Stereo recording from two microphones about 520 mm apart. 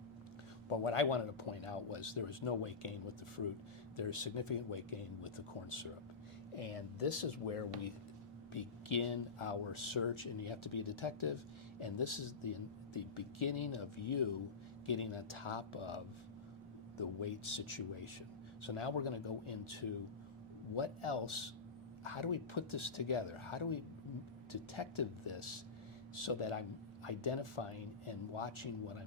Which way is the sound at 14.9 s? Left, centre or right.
Left.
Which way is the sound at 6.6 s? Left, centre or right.
Left.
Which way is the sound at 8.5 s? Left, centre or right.
Left.